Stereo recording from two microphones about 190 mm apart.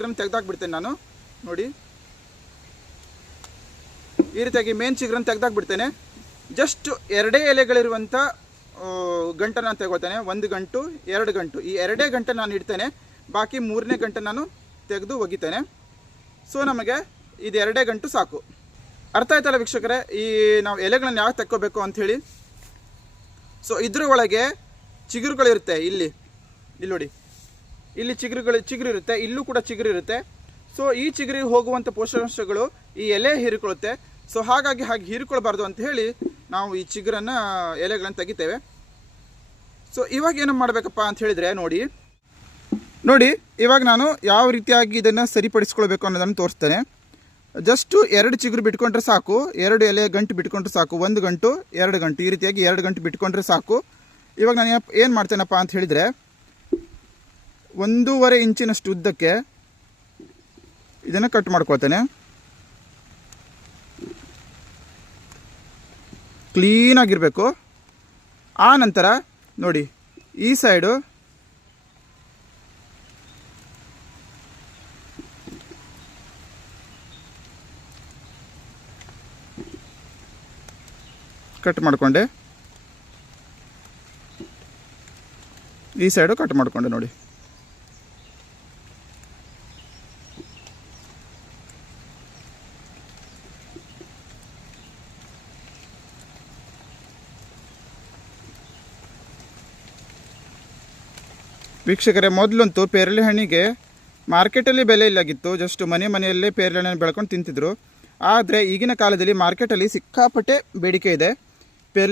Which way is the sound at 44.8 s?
15° left (ahead or behind).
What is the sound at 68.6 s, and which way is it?
Speech, 10° left (ahead or behind).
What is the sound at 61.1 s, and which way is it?
Speech, 15° left (ahead or behind).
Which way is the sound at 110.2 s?
25° left (ahead or behind).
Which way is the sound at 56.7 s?
20° left (ahead or behind).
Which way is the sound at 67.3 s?
10° left (ahead or behind).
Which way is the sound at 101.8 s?
5° left (ahead or behind).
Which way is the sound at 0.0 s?
Centre (ahead or behind).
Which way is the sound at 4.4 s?
Centre (ahead or behind).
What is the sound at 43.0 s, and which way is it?
Speech, 10° left (ahead or behind).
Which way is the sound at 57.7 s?
15° left (ahead or behind).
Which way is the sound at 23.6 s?
Centre (ahead or behind).